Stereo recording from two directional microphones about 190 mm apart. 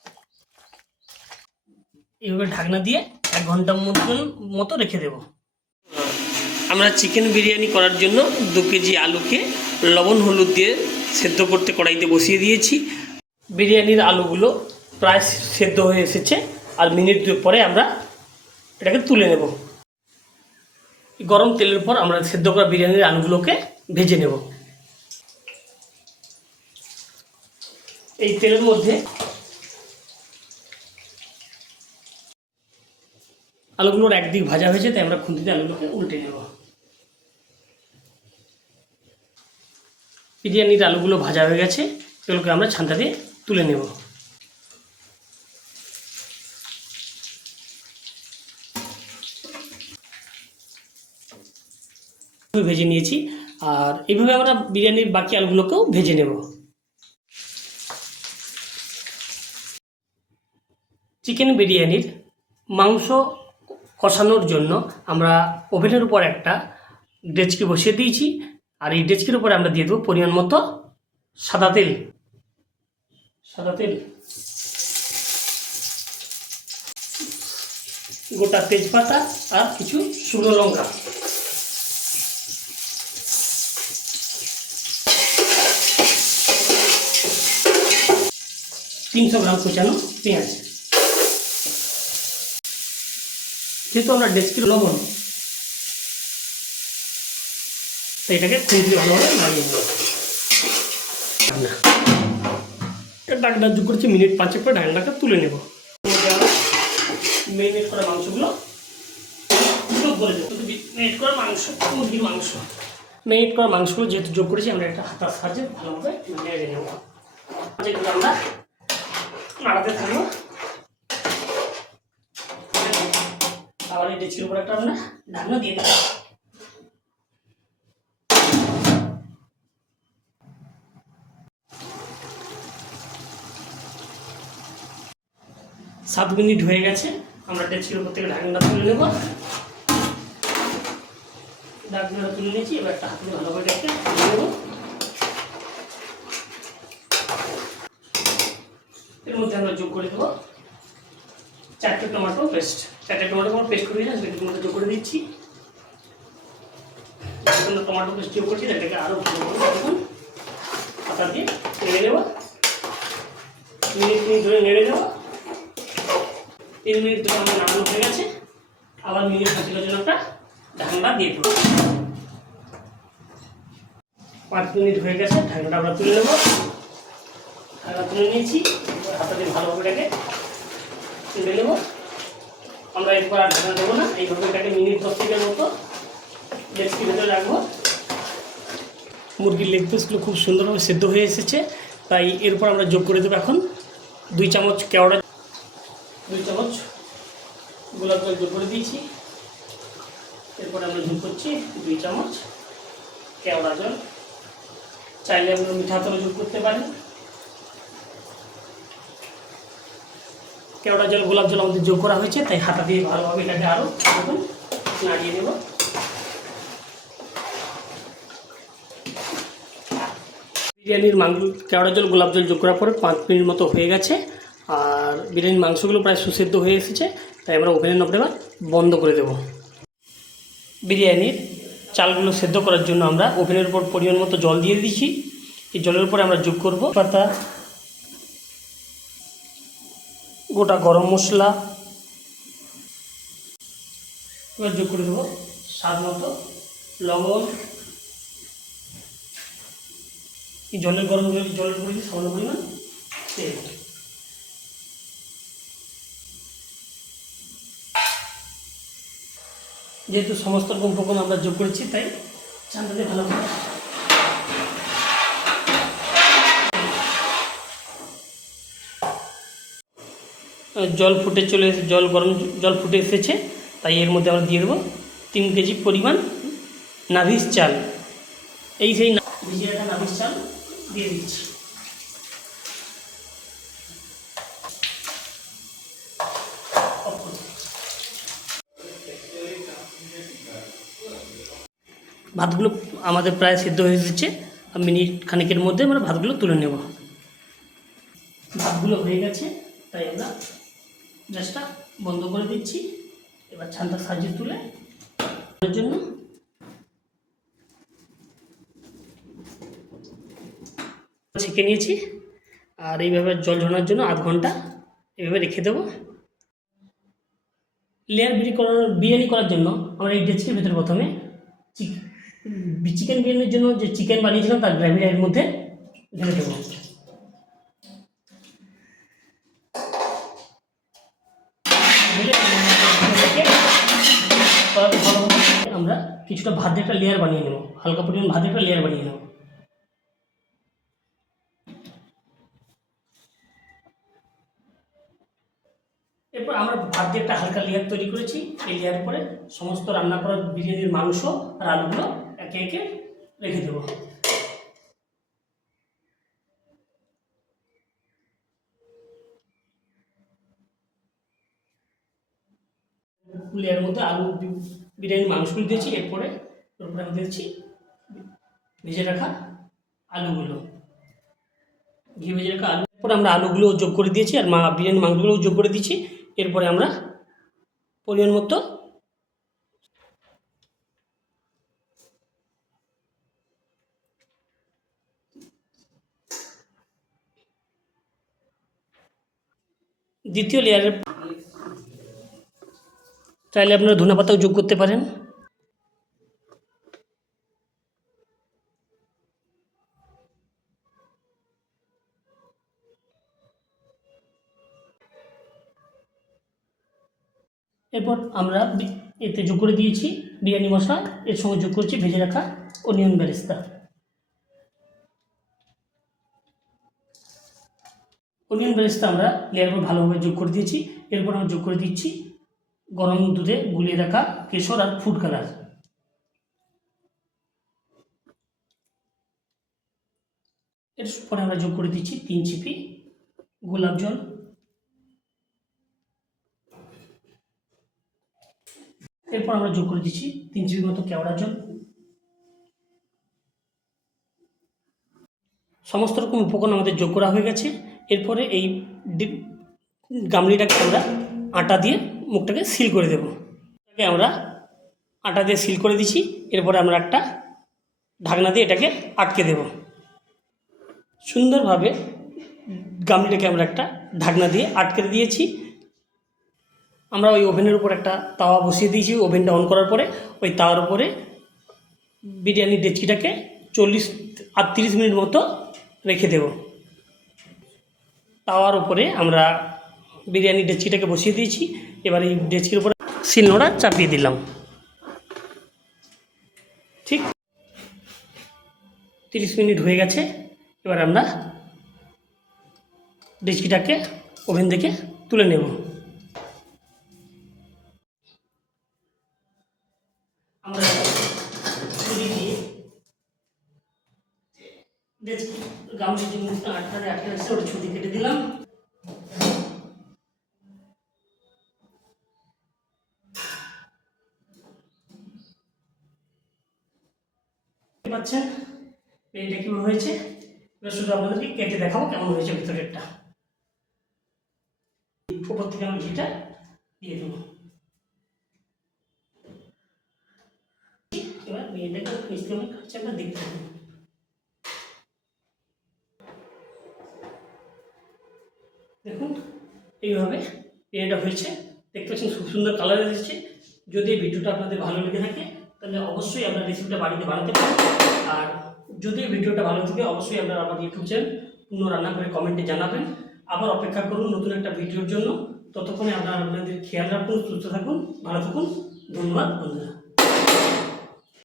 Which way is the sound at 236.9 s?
5° right (ahead or behind).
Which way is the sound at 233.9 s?
5° left (ahead or behind).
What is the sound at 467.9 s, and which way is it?
Speech, 5° left (ahead or behind).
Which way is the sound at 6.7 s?
Centre (ahead or behind).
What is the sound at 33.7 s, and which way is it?
A woman's voice, 30° right (ahead or behind).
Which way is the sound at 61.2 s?
5° right (ahead or behind).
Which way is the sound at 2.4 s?
5° left (ahead or behind).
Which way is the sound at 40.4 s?
5° right (ahead or behind).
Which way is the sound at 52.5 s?
30° right (ahead or behind).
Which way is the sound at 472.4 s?
10° left (ahead or behind).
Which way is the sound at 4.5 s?
5° left (ahead or behind).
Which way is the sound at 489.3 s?
5° right (ahead or behind).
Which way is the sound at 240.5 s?
Centre (ahead or behind).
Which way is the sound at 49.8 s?
10° right (ahead or behind).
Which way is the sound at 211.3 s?
25° right (ahead or behind).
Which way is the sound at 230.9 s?
5° left (ahead or behind).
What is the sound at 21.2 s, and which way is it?
Speech, centre (ahead or behind).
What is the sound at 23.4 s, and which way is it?
Speech, 5° right (ahead or behind).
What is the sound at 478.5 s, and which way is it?
Speech, 5° left (ahead or behind).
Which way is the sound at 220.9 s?
15° left (ahead or behind).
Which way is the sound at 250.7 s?
Centre (ahead or behind).